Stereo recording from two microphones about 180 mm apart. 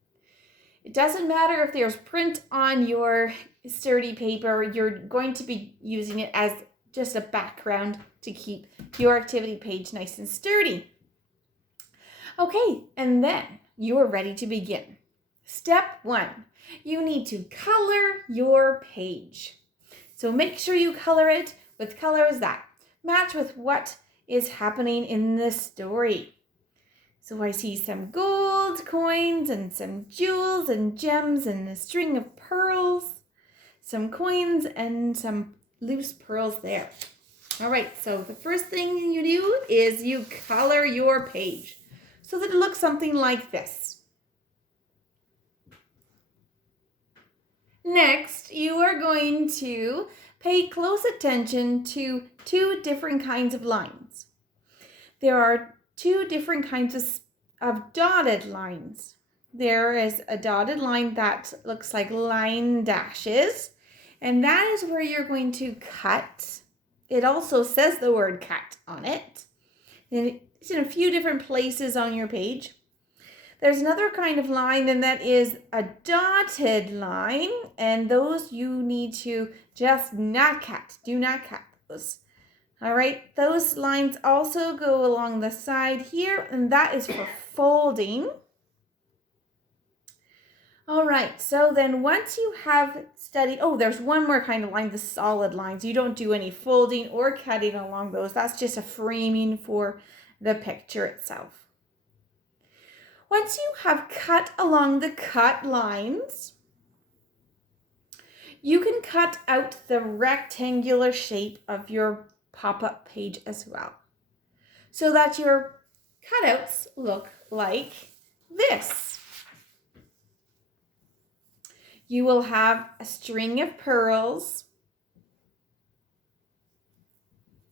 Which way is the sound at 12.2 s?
55° right (ahead or behind).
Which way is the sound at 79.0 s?
55° right (ahead or behind).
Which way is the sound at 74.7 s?
55° right (ahead or behind).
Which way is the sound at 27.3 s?
55° right (ahead or behind).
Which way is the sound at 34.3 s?
50° right (ahead or behind).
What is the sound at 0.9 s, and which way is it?
A woman's voice, 55° right (ahead or behind).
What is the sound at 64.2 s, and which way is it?
A woman's voice, 55° right (ahead or behind).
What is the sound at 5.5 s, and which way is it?
A woman's voice, 55° right (ahead or behind).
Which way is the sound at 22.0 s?
60° right (ahead or behind).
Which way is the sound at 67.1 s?
50° right (ahead or behind).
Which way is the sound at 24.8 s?
55° right (ahead or behind).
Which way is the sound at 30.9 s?
55° right (ahead or behind).